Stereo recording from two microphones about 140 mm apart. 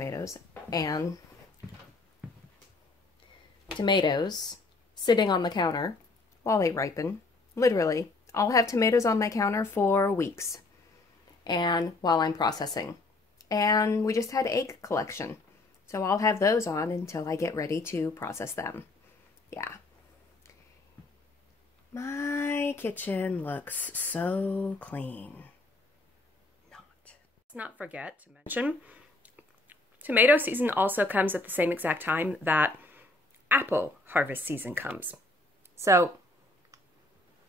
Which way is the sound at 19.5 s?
20° left (ahead or behind).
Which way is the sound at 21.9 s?
20° left (ahead or behind).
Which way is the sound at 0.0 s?
20° left (ahead or behind).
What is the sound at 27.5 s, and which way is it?
Speech, 10° right (ahead or behind).